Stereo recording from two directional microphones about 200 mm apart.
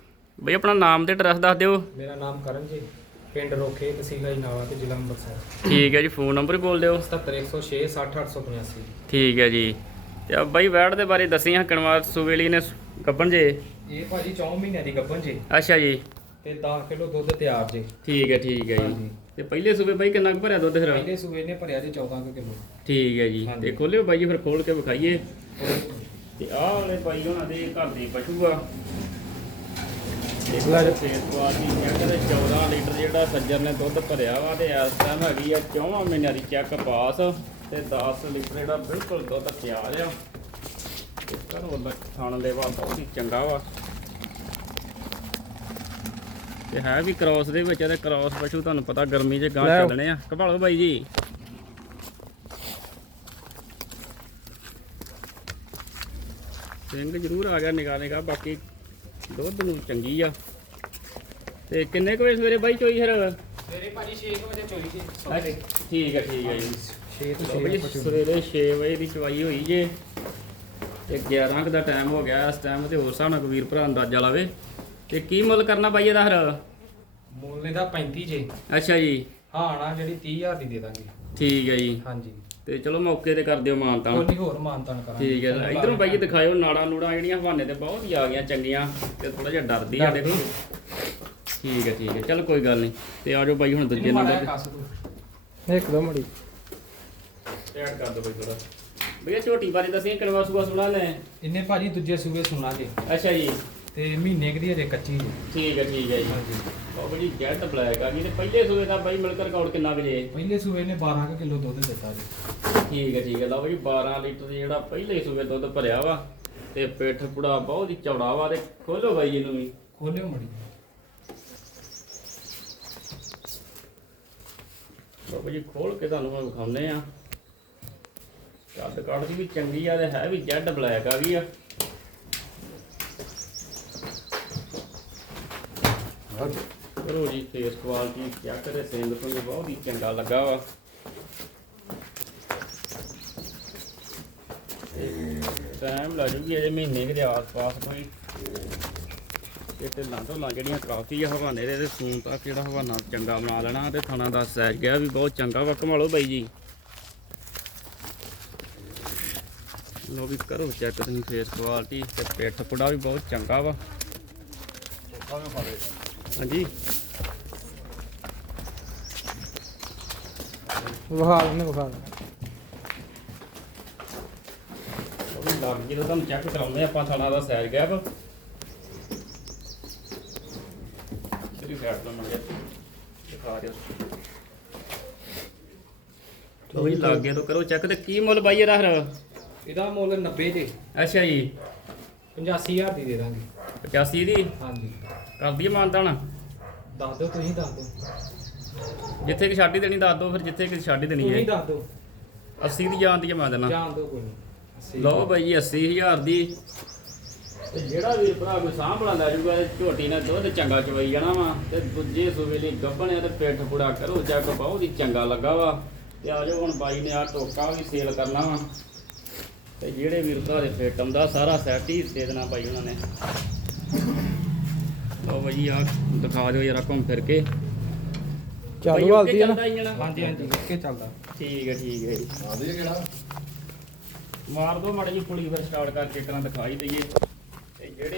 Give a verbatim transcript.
ਬਈ ਆਪਣਾ ਨਾਮ ਤੇ ਐਡਰੈਸ ਦੱਸ ਦਿਓ। ਮੇਰਾ ਨਾਮ ਕਰਨ ਜੀ, ਪਿੰਡ ਰੋਖੇ, ਤਹਿਸੀਲ ਅਜਨਾਲਾ ਤੇ ਜ਼ਿਲ੍ਹਾ ਅੰਮ੍ਰਿਤਸਰ। ਠੀਕ ਹੈ ਜੀ, ਫੋਨ ਨੰਬਰ ਵੀ ਬੋਲ ਦਿਓ। ਸਤੱਤਰ ਇੱਕ ਸੌ ਛੇ ਸੱਠ ਅੱਠ ਸੌ ਪਚਾਸੀ। ਠੀਕ ਹੈ ਜੀ। ਤੇ ਬਾਈ ਵੈੜ ਦੇ ਬਾਰੇ ਦੱਸੀ ਹਾਂ, ਕਣਵਾਰ ਸੂਵੇਲੀ ਨੇ ਗੱਭਣ ਜੇ। ਇਹ ਭਾਜੀ ਚੌਂ ਮਹੀਨਿਆਂ ਦੀ ਗੱਭਣ ਜੇ। ਅੱਛਾ ਜੀ। ਤੇ ਦਸ ਕਿਲੋ ਦੁੱਧ ਤਿਆਰ ਜੇ। ਠੀਕ ਹੈ ਠੀਕ ਹੈ ਜੀ। ਤੇ ਪਹਿਲੇ ਸੂਬੇ ਬਾਈ ਕਿੰਨਾ ਕੁ ਭਰਿਆ ਦੁੱਧ ਫਿਰ? ਪਹਿਲੇ ਸੂਬੇ ਨੇ ਭਰਿਆ ਜੀ ਚੌਦਾਂ ਕਿਲੋ। ਠੀਕ ਹੈ ਜੀ। ਤੇ ਖੋਲਿਓ ਬਾਈ ਜੀ ਫਿਰ ਖੋਲ ਕੇ ਵਿਖਾਈਏ। ਤੇ ਆਹ ਵਾਲੇ ਬਾਈ ਉਹਨਾਂ ਦੇ ਘਰ ਦੇ ਪਸ਼ੂ ਆ। ਚੌਦਾਂ ਲੀਟਰ ਜਿਹੜਾ ਸੱਜਰ ਨੇ ਦੁੱਧ ਭਰਿਆ ਵਾ ਤੇ ਇਸ ਟਾਈਮ ਹੈਗੀ ਆ ਚੌਵਾਂ ਮਹੀਨਿਆਂ ਦੀ ਚੈੱਕ ਪਾਸ ਤੇ ਦਸ ਲੀਟਰ ਜਿਹੜਾ ਬਿਲਕੁਲ ਦੁੱਧ ਤਿਆਰ ਆ। ਥਣ ਲੈਵਾ ਬਹੁਤ ਹੀ ਚੰਗਾ ਵਾ ਤੇ ਹੈ ਵੀ ਕ੍ਰੋਸ ਦੇ ਵਿੱਚ। ਤੇ ਕ੍ਰੋਸ ਪਸ਼ੂ ਤੁਹਾਨੂੰ ਪਤਾ ਗਰਮੀ 'ਚ ਗਾਂ ਚੱਲਣੇ ਆ। ਘਬਾਲੋ ਬਾਈ ਜੀ। ਸਿੰਘ ਜ਼ਰੂਰ ਆ ਗਿਆ ਨਿਗਾਹ ਨਿਗਾਹ, ਬਾਕੀ ਦੁੱਧ ਨੂੰ ਚੰਗੀ ਆ। ਤੇ ਕਿੰਨੇ ਕੁ ਵਜੇ ਸਵੇਰੇ ਬਾਈ ਚੋਈ ਫਿਰ? ਸਵੇਰੇ ਭਾਜੀ ਛੇ ਵਜੇ ਚੋਈ ਜੀ। ਠੀਕ ਹੈ ਠੀਕ ਹੈ ਜੀ। ਛੇ ਤੋਂ ਛੇ ਸਵੇਰੇ ਛੇ ਵਜੇ ਦੀ ਚਵਾਈ ਹੋਈ ਜੇ ਤੇ ਗਿਆਰਾਂ ਕੁ ਦਾ ਟਾਈਮ ਹੋ ਗਿਆ ਇਸ ਟਾਈਮ। ਤੇ ਹੋਰ ਹਿਸਾਬ ਨਾਲ ਕੋਈ ਵੀਰ ਭਰਾ ਅੰਦਾਜ਼ਾ ਲਾਵੇ। ਤੇ ਕੀ ਮੁੱਲ ਕਰਨਾ ਬਾਈ ਇਹਦਾ ਫਿਰ? ਮੁੱਲ ਇਹਦਾ ਪੈਂਤੀ ਜੇ। ਅੱਛਾ ਜੀ। ਹਾਂ ਨਾ ਜਿਹੜੀ ਤੀਹ ਹਜ਼ਾਰ ਦੀ ਦੇ ਦਾਂਗੇ। ਠੀਕ ਹੈ ਜੀ। ਹਾਂਜੀ। ਤੇ ਚਲੋ ਮੌਕੇ ਤੇ ਕਰ ਦਿਓ ਮਾਨਤਾਨ। ਕੋਈ ਹੋਰ ਮਾਨਤਾਨ ਕਰਾਂਗੇ। ਠੀਕ ਹੈ। ਇਧਰੋਂ ਬਾਈ ਦਿਖਾਇਓ ਨਾੜਾ ਨੂੜਾ ਜਿਹੜੀਆਂ ਹਵਾਨੇ ਤੇ ਬਹੁਤ ਹੀ ਆ ਗਈਆਂ ਚੰਗੀਆਂ ਤੇ ਥੋੜਾ ਜਿਹਾ ਡਰਦੀ ਸਾਡੇ ਕੋਲ। ਠੀਕ ਹੈ ਠੀਕ ਹੈ। ਚਲ ਕੋਈ ਗੱਲ ਨਹੀਂ। ਤੇ ਆ ਜਾਓ ਬਾਈ ਹੁਣ ਦੂਜੇ ਨੰਬਰ ਇੱਕਦਮ ਮੜੀ ਐਡ ਕਰ ਦਿਓ ਬਾਈ ਥੋੜਾ। ਭਈਆ ਝੋਟੀ ਬਾਰੇ ਦੱਸਿਆ ਕਿੰਨਾ ਸੂਆ ਸੁਣਾ ਲੈ? ਇਹਨੇ ਭਾਜੀ ਦੂਜੇ ਸੂਏ ਸੁਣਾ ਜੀ। ਅੱਛਾ ਜੀ। ਤੇ ਮਹੀਨੇ ਦੀ ਅਜੇ ਕੱਚੀ ਜੀ। ਠੀਕ ਹੈ ਠੀਕ ਹੈ ਜੀ। ਹਾਂਜੀ। ਉਹ ਬੜੀ ਜੈਟ ਬਲੈਕ ਆ ਗਈ। ਤੇ ਪਹਿਲੇ ਸੂਏ ਦਾ ਬਾਈ ਮਿਲਕ ਰਿਕਾਰਡ ਕਿੰਨਾ ਵਜੇ? ਪਹਿਲੇ ਸੂਏ ਨੇ ਬਾਰਾਂ ਕਿਲੋ ਦੁੱਧ ਦਿੱਤਾ ਜੀ। ਠੀਕ ਹੈ ਠੀਕ ਹੈ। ਲਓ ਬਾਈ ਬਾਰਾਂ ਲੀਟਰ ਜਿਹੜਾ ਪਹਿਲੇ ਸੂਏ ਦੁੱਧ ਭਰਿਆ ਵਾ ਤੇ ਪਿੱਠ ਪੁੜਾ ਬਹੁਤ ਹੀ ਚੌੜਾ ਵਾ। ਤੇ ਖੋਲੋ ਬਾਈ ਇਹਨੂੰ ਵੀ। ਖੋਲਿਓ ਮੜੀ। ਬਾਬਾ ਜੀ ਖੋਲ ਕੇ ਤੁਹਾਨੂੰ ਮੈਂ ਵਿਖਾਉਂਦੇ ਆ। ਕੱਦ ਕੱਢ ਦੀ ਵੀ ਚੰਗੀ ਆ ਤੇ ਹੈ ਵੀ ਜੈਡ ਬਲੈਕ ਆ ਗਈ ਆ। ਚਲੋ ਜੀ ਫੇਸ ਕੁਆਲਿਟੀ ਚੈੱਕ ਤੇ ਸਿੰਗ ਤੋਂ ਬਹੁਤ ਹੀ ਚੰਗਾ ਲੱਗਾ ਵਾ। ਟਾਈਮ ਲੱਗ ਜੂਗੀ ਅਜੇ ਮਹੀਨੇ ਕੁ ਦੇ ਆਸ ਪਾਸ ਕੋਈ। ਤੇ ਢਿੱਲਾਂ ਢੋਲਾਂ ਜਿਹੜੀਆਂ ਕਾਫੀ ਆ ਹਵਾਨੇ ਦੇ। ਸੂਨ ਤੱਕ ਜਿਹੜਾ ਹਵਾਨਾ ਚੰਗਾ ਬਣਾ ਲੈਣਾ। ਤੇ ਥਣਾ ਦਾ ਸਾਈਜ਼ ਗਿਆ ਵੀ ਬਹੁਤ ਚੰਗਾ ਵਾ। ਘੁਮਾ ਲਓ ਬਾਈ ਜੀ। ਲੋ ਵੀ ਕਰੋ ਚੈੱਕ ਤੁਸੀਂ ਫੇਸ ਕੁਆਲਿਟੀ ਤੇ ਪਿੱਠ ਪੁੜਾ ਵੀ ਬਹੁਤ ਚੰਗਾ ਵਾ। ਹਾਂਜੀ ਵਿਖਾ ਲੈਣੇ ਵਿਖਾ ਉਹ ਵੀ ਲੱਗ ਗਈ ਤਾਂ ਤੁਹਾਨੂੰ ਚੈੱਕ ਕਰਾਉਂਦੇ ਆਪਾਂ ਥਣਾ ਦਾ ਸਾਈਜ਼ ਗਿਆ ਵਾ। ਤੇਰੀ ਸਾਈਡ ਤੋਂ ਮੰਗਿਆ ਦਿਖਾ ਦਿਓ। ਉਹ ਵੀ ਲੱਗ ਗਿਆ ਤਾਂ ਕਰੋ ਚੈੱਕ। ਤੇ ਕੀ ਮੁੱਲ ਬਾਈ ਇਹਦਾ ਫਿਰ? ਇਹਦਾ ਮੁੱਲ ਨੱਬੇ ਜੇ। ਅੱਛਾ ਜੀ। ਪਚਾਸੀ ਹਜ਼ਾਰ ਦੀ ਦੇ ਦਾਂਗੇ। ਪਚਾਸੀ ਦੀ? ਹਾਂਜੀ। ਕਰ ਦਈਏ ਮਾਨਤਾਨ? ਦੱਸ ਦਿਓ ਤੁਸੀਂ ਦੱਸ ਦਿਓ। ਜਿੱਥੇ ਕਿ ਛੱਡ ਹੀ ਦੇਣੀ ਦੱਸ ਦਿਓ ਫਿਰ। ਜਿੱਥੇ ਕਿ ਛੱਡ ਹੀ ਦੇਣੀ ਹੈ ਦੱਸ ਦਿਓ। ਅੱਸੀ ਦੀ ਜਾਣ ਦੀ ਮੈਂ ਦੇਣਾ। ਜਾਣ ਦਿਓ ਕੋਈ ਨਹੀਂ। ਲਓ ਬਾਈ ਜੀ ਅੱਸੀ ਹਜ਼ਾਰ ਦੀ। ਤੇ ਜਿਹੜਾ ਵੀਰ ਭਰਾ ਕੋਈ ਸਾਂਭਲਾ ਲੈ ਜਾਊਗਾ ਤੇ ਝੋਟੀ ਨਾਲ ਦੁੱਧ ਚੰਗਾ ਚਵਾਈ ਜਾਣਾ ਵਾ। ਤੇ ਦੂਜੇ ਸੂਬੇ ਲਈ ਗੱਭਣ ਆ ਤੇ ਪਿੱਠ ਪੁੜਾ ਕਰੋ ਜੱਗ ਬਹੁਤ ਹੀ ਚੰਗਾ ਲੱਗਾ ਵਾ। ਤੇ ਆ ਜਾਓ ਹੁਣ ਬਾਈ ਨੇ ਆ ਟੋਕਾ ਵੀ ਸੇਲ ਕਰਨਾ ਵਾ। ਤੇ ਜਿਹੜੇ ਵੀਰ ਭਰਾ ਦੇ ਫਿੱਟ ਆਉਂਦਾ ਸਾਰਾ ਸੈਟ ਹੀ ਦੇ ਦੇਣਾ ਭਾਈ ਉਹਨਾਂ ਨੇ। ਲਓ ਬਾਈ ਆ ਦਿਖਾ ਦਿਓ ਜਰਾ ਘੁੰਮ ਫਿਰ ਕੇ। ਚਾਲੂ ਹਾਲਦੀ ਹੈ ਨਾ? ਹਾਂਜੀ ਹਾਂਜੀ ਓਕੇ ਚੱਲਦਾ। ਠੀਕ ਹੈ ਠੀਕ ਹੈ ਜੀ। ਆ ਦੇ ਕਿਹੜਾ ਮਾਰ ਦੋ ਮਾੜੀ ਜਿਹੀ ਪੁਲੀ ਫਿਰ ਸਟਾਰਟ ਕਰਕੇ ਇੱਕ ਨਾ ਦਿਖਾਈ ਦਈਏ। ਤੇ ਜਿਹੜੇ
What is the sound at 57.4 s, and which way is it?
Speech, 60° left (ahead or behind).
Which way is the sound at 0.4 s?
5° left (ahead or behind).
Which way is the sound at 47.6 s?
70° left (ahead or behind).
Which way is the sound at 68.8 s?
60° left (ahead or behind).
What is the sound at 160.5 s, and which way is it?
Speech, 55° left (ahead or behind).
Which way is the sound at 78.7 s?
65° left (ahead or behind).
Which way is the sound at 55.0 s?
Centre (ahead or behind).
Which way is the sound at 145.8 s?
35° right (ahead or behind).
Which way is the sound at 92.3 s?
60° left (ahead or behind).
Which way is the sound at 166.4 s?
60° left (ahead or behind).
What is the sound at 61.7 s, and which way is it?
Speech, 60° left (ahead or behind).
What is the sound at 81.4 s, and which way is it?
Speech, 65° left (ahead or behind).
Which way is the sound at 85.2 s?
60° left (ahead or behind).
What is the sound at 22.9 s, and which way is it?
Speech, 70° left (ahead or behind).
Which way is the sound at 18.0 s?
45° left (ahead or behind).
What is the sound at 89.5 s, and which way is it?
Speech, 60° left (ahead or behind).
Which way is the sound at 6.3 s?
20° left (ahead or behind).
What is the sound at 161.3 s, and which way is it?
Speech, 70° left (ahead or behind).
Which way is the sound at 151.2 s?
60° left (ahead or behind).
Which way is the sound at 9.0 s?
10° left (ahead or behind).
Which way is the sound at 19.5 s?
60° left (ahead or behind).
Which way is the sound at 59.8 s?
65° left (ahead or behind).